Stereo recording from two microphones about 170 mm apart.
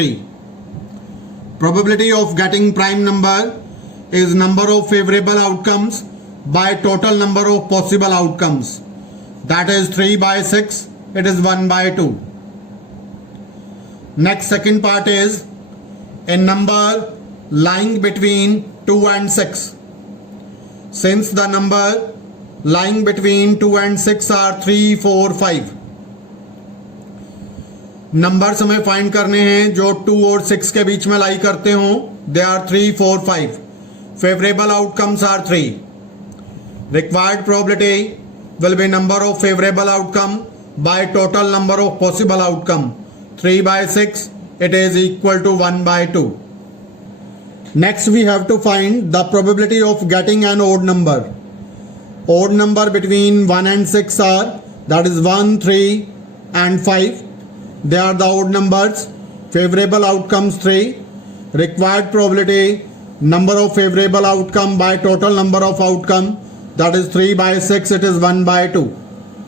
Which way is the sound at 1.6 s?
75° left (ahead or behind).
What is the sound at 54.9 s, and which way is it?
A man's voice, 60° left (ahead or behind).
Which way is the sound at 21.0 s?
80° left.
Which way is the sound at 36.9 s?
85° left.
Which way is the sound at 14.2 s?
80° left.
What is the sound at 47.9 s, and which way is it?
A man's voice, 60° left (ahead or behind).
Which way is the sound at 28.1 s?
75° left (ahead or behind).